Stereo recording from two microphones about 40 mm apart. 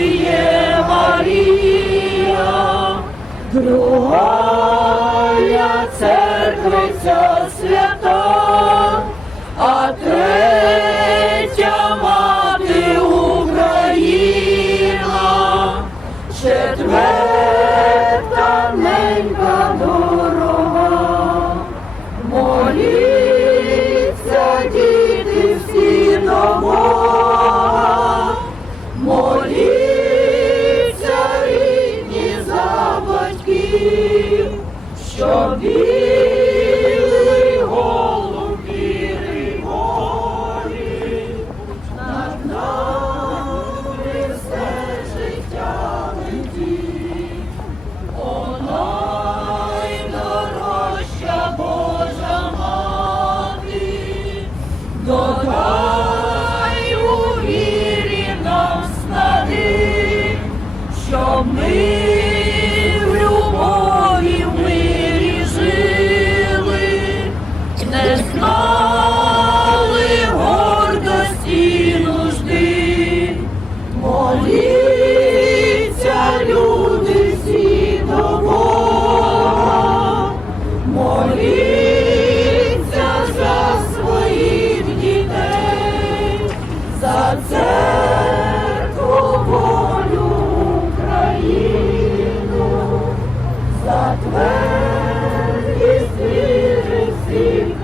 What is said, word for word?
Марія, другая церквиця свята, а третя мати Україна, четверта ненька дорога. Моліться, діти, всі до Бога, моліться, рідні, за батьків, що білий голуб білий волі над нами все життя летить. О, найдорожча Божа Мати, додай у вірі нам снаги, щоб ми в любові, в мирі жили, не знали гордості, нужди. Моліться, люди, всі до Бога, моліться за своїх дітей, за церкву, волю, Україну, за твердість віри всіх.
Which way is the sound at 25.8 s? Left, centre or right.
Centre.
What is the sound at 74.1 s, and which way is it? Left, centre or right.
Choir, centre.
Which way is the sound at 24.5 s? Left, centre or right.
Left.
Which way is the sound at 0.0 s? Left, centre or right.
Centre.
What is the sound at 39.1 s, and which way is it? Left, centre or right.
Choir, centre.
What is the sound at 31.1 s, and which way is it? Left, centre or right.
Choir, right.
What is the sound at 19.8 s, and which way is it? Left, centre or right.
Chant, left.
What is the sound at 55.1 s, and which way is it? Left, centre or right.
Choir, centre.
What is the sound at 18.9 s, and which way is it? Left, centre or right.
Chant, left.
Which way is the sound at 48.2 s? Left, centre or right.
Centre.